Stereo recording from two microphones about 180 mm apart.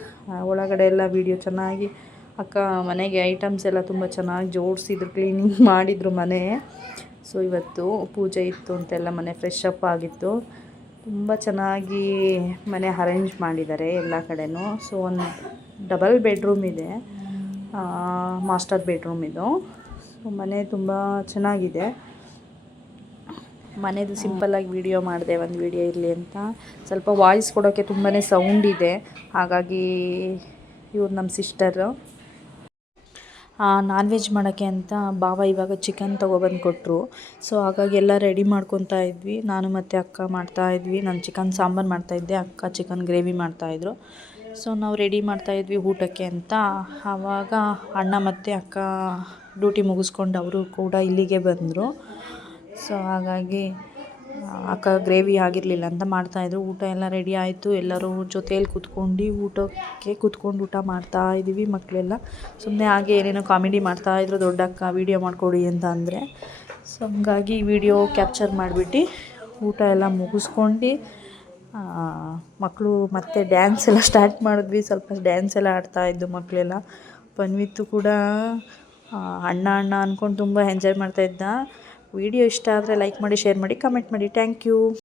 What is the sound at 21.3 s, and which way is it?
A woman's voice, 15° left (ahead or behind).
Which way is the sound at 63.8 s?
5° left (ahead or behind).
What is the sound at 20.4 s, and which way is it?
A woman's voice, 15° left (ahead or behind).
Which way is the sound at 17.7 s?
5° right (ahead or behind).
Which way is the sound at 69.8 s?
15° left (ahead or behind).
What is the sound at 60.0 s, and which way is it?
A woman's voice, 5° left (ahead or behind).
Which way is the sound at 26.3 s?
10° right (ahead or behind).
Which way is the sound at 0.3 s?
5° left (ahead or behind).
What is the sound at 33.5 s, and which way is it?
A woman's voice, centre (ahead or behind).